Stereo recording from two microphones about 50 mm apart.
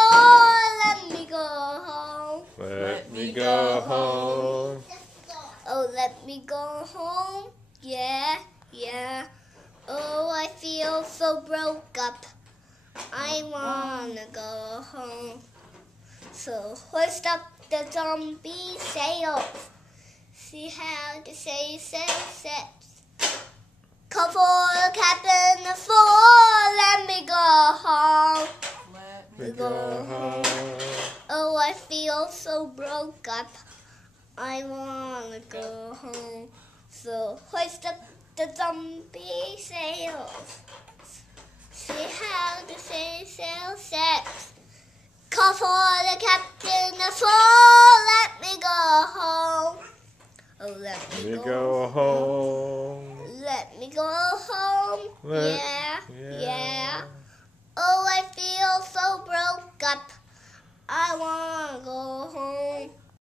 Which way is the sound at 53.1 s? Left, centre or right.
Centre.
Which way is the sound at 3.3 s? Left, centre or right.
Centre.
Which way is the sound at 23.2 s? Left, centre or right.
Centre.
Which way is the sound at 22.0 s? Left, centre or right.
Centre.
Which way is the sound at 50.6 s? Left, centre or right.
Centre.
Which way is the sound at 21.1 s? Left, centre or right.
Centre.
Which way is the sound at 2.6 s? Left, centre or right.
Centre.